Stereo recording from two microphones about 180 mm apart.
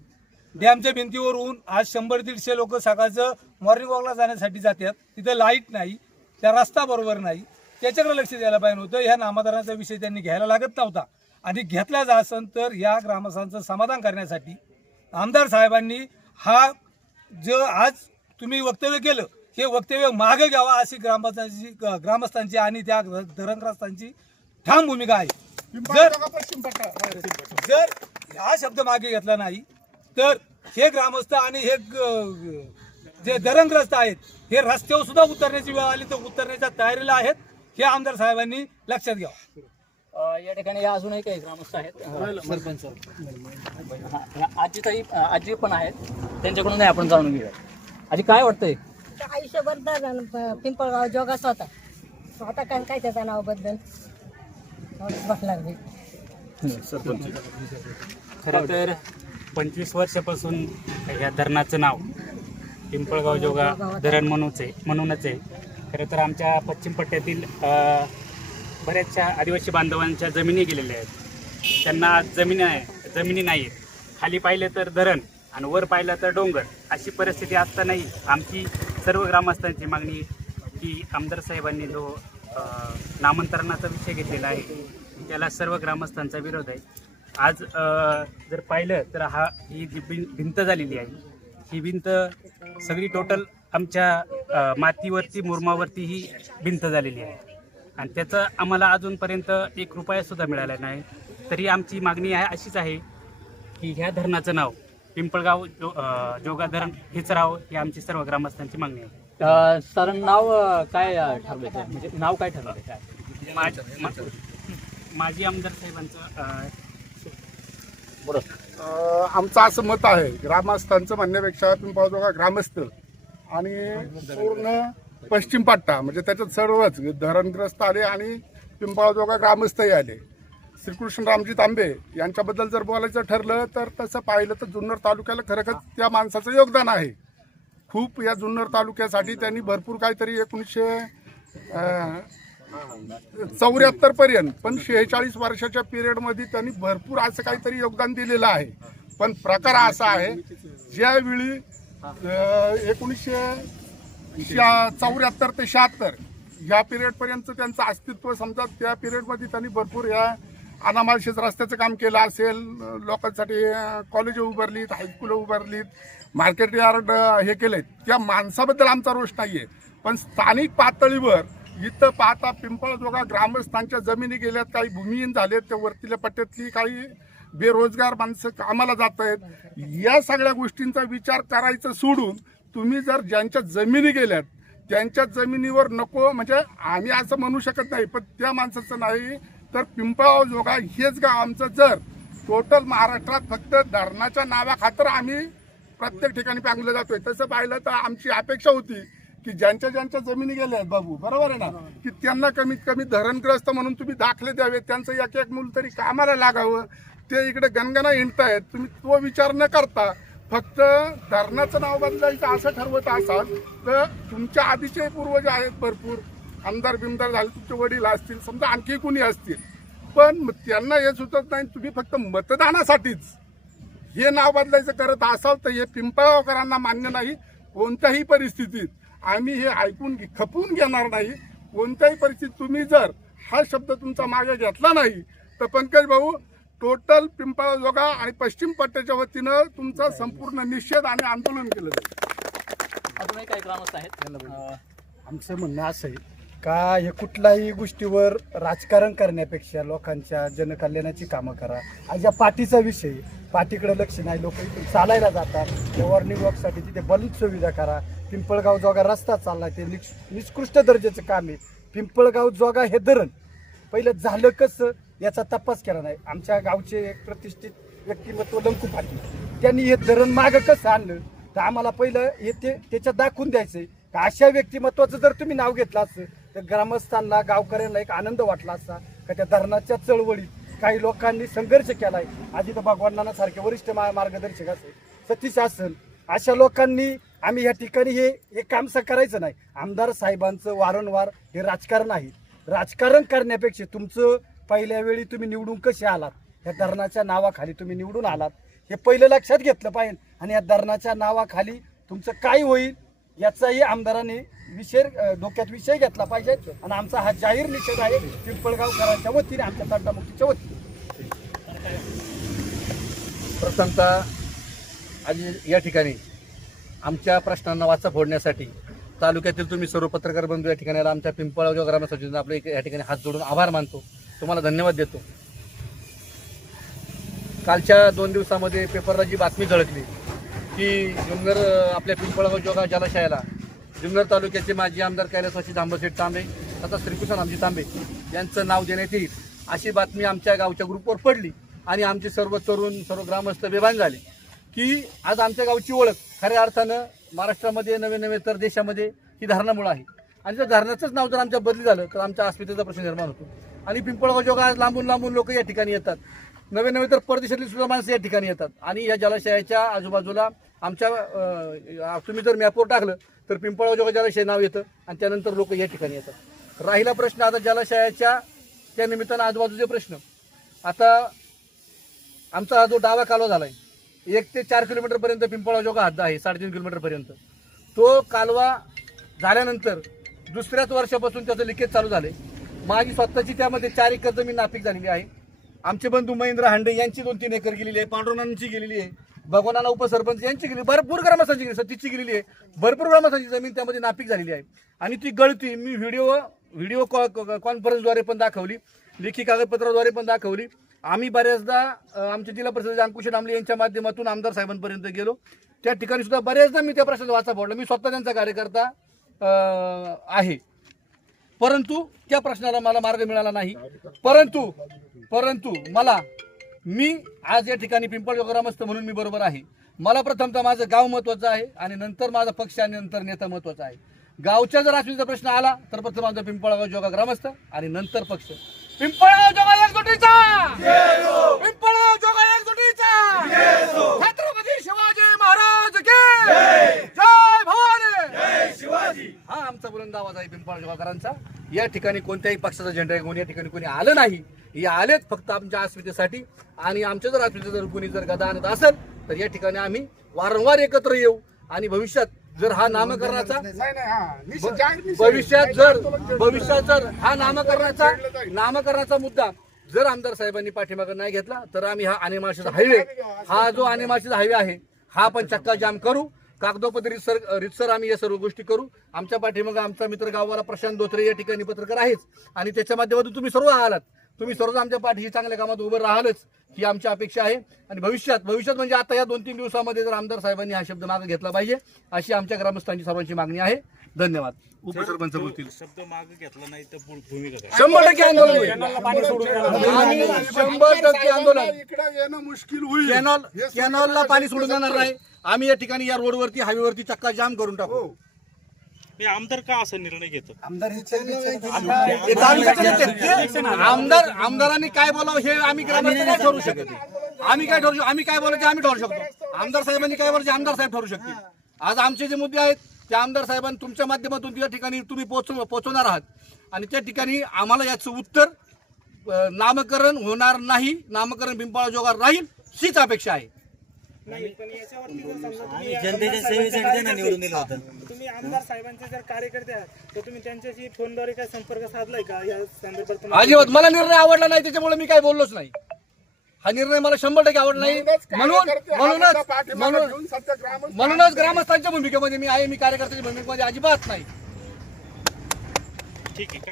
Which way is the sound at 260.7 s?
15° left (ahead or behind).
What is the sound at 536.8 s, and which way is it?
A man's voice, 10° left (ahead or behind).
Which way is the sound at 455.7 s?
10° right (ahead or behind).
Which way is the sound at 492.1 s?
20° left (ahead or behind).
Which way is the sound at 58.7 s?
25° left (ahead or behind).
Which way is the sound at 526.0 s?
55° right (ahead or behind).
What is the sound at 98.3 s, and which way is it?
Speech, 5° left (ahead or behind).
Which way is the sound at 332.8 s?
5° left (ahead or behind).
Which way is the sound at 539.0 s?
15° right (ahead or behind).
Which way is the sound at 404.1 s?
10° left (ahead or behind).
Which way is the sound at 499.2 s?
45° left (ahead or behind).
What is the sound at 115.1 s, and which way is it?
Speech, 25° left (ahead or behind).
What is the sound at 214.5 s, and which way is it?
A man's voice, 10° left (ahead or behind).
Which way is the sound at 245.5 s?
5° left (ahead or behind).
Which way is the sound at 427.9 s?
5° left (ahead or behind).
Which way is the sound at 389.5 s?
20° left (ahead or behind).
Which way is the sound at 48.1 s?
15° right (ahead or behind).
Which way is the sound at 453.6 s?
40° left (ahead or behind).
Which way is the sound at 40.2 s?
25° left (ahead or behind).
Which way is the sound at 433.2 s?
15° right (ahead or behind).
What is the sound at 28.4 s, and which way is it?
A man's voice, 25° left (ahead or behind).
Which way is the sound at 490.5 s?
10° left (ahead or behind).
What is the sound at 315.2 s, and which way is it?
Speech, 10° left (ahead or behind).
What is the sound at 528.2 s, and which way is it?
Speech, 70° left (ahead or behind).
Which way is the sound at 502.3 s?
10° left (ahead or behind).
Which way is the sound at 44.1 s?
35° left (ahead or behind).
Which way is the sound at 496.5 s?
15° right (ahead or behind).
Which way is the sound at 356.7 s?
15° left (ahead or behind).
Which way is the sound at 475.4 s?
15° left (ahead or behind).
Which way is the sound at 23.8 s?
10° left (ahead or behind).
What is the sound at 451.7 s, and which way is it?
A man's voice, 5° left (ahead or behind).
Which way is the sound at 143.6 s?
10° left (ahead or behind).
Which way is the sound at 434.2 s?
30° left (ahead or behind).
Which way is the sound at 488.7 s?
15° right (ahead or behind).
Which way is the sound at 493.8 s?
20° right (ahead or behind).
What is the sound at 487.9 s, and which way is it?
A man's voice, 10° left (ahead or behind).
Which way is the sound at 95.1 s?
5° right (ahead or behind).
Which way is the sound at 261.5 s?
10° left (ahead or behind).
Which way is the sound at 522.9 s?
5° left (ahead or behind).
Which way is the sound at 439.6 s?
10° right (ahead or behind).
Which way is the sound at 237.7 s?
10° left (ahead or behind).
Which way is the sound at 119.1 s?
5° left (ahead or behind).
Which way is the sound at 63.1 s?
10° left (ahead or behind).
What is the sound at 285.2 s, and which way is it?
Speech, 10° left (ahead or behind).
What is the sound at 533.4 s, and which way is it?
A man's voice, 10° left (ahead or behind).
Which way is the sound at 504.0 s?
Centre (ahead or behind).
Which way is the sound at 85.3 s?
Centre (ahead or behind).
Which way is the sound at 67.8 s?
45° left (ahead or behind).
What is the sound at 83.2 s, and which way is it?
Speech, 15° left (ahead or behind).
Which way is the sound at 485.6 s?
70° left (ahead or behind).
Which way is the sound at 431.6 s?
30° right (ahead or behind).